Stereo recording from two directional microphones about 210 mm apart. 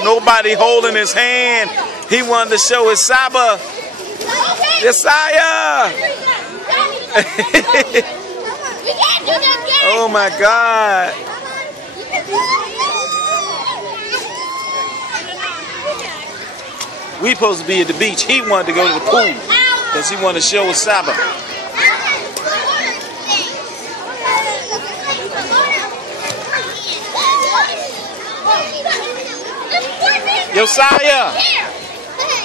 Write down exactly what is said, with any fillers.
Nobody holding his hand. He wanted to show his Saba. Yesaya. Oh my God. We supposed to be at the beach. He wanted to go to the pool because he wanted to show his Saba. Josiah.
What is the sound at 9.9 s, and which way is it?
A man's voice, centre (ahead or behind).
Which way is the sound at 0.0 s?
Centre (ahead or behind).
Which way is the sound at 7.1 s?
5° right (ahead or behind).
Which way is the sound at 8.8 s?
35° right (ahead or behind).